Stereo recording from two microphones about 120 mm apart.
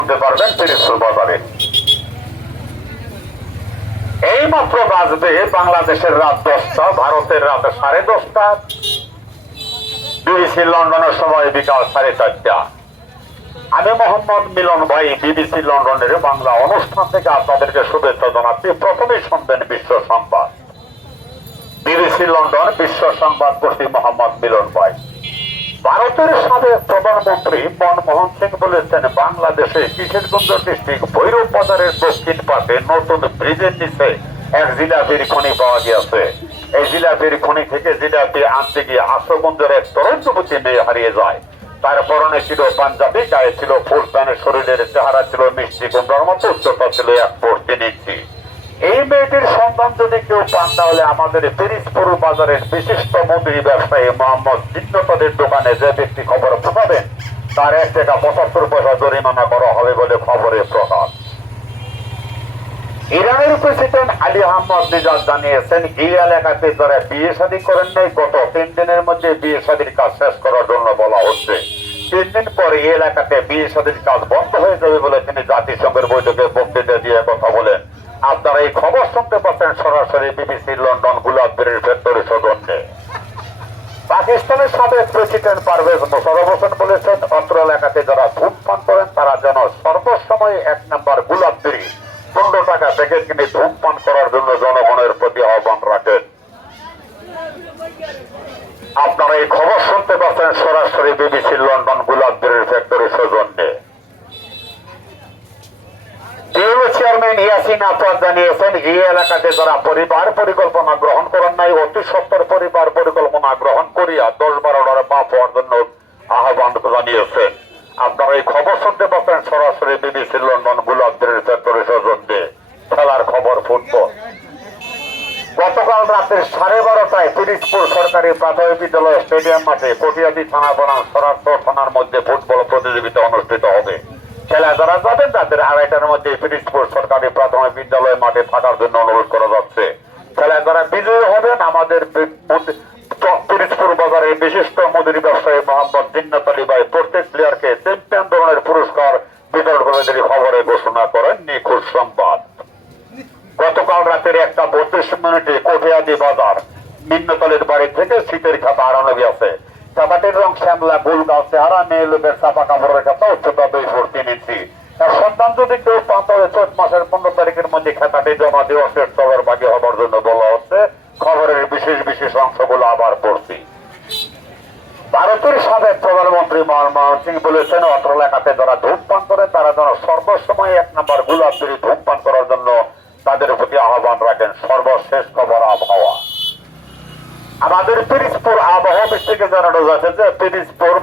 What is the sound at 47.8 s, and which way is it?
Speech, 15° left (ahead or behind).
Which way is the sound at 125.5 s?
25° left (ahead or behind).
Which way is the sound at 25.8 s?
20° left (ahead or behind).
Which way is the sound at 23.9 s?
20° left (ahead or behind).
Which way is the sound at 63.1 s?
25° left (ahead or behind).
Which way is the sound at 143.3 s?
15° left (ahead or behind).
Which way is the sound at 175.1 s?
25° left (ahead or behind).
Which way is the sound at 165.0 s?
25° left (ahead or behind).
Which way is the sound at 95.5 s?
20° left (ahead or behind).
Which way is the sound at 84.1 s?
25° left (ahead or behind).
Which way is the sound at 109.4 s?
25° left (ahead or behind).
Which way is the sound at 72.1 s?
25° left (ahead or behind).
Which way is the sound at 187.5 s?
20° left (ahead or behind).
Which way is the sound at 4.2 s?
20° left (ahead or behind).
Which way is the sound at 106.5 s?
20° left (ahead or behind).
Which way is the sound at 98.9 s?
20° left (ahead or behind).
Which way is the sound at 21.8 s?
25° left (ahead or behind).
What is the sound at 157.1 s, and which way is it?
Speech, 20° left (ahead or behind).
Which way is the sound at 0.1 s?
25° left (ahead or behind).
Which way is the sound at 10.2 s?
20° left (ahead or behind).